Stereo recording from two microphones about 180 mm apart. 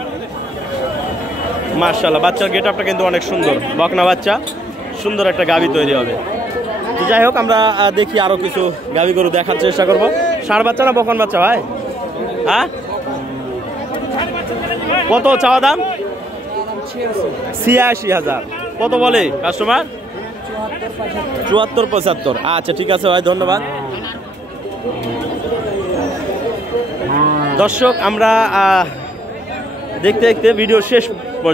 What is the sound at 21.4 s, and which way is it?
Speech, 25° right (ahead or behind).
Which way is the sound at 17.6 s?
10° right (ahead or behind).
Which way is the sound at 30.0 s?
5° left (ahead or behind).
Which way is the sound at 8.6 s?
40° right (ahead or behind).